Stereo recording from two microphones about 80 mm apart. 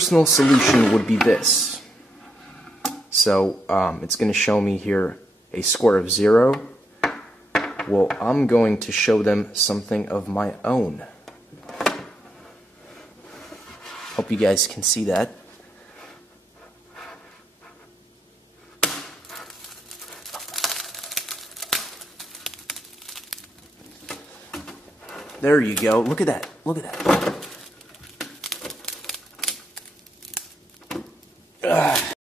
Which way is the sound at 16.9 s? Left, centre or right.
Centre.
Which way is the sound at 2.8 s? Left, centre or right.
Centre.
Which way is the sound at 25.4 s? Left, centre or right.
Left.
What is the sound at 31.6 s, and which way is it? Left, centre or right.
Gasp, left.